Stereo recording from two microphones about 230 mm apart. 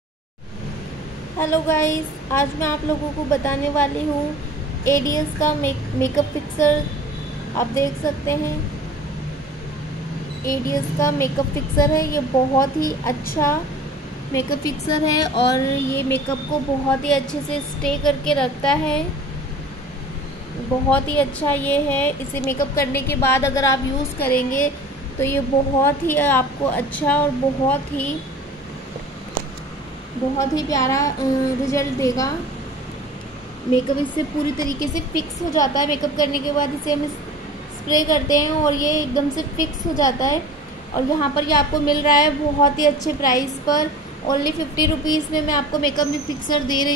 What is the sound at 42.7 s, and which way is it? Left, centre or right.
A woman's voice, centre.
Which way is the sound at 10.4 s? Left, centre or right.
Left.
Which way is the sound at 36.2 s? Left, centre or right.
Left.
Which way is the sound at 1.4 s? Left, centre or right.
Centre.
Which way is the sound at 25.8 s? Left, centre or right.
Centre.